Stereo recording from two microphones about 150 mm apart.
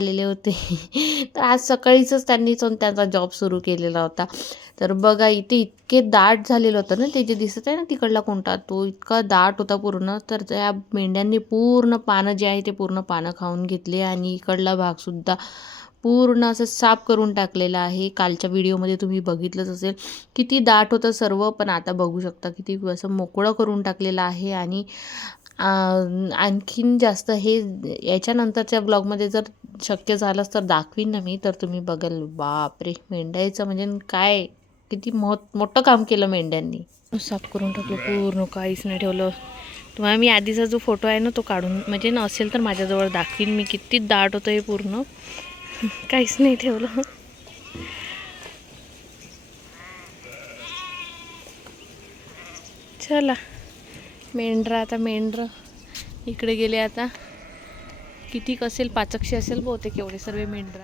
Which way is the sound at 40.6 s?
Centre (ahead or behind).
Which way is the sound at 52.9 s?
5° left (ahead or behind).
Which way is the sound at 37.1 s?
5° right (ahead or behind).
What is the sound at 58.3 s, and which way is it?
Speech, 5° right (ahead or behind).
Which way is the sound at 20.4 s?
25° left (ahead or behind).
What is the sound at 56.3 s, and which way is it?
Speech, centre (ahead or behind).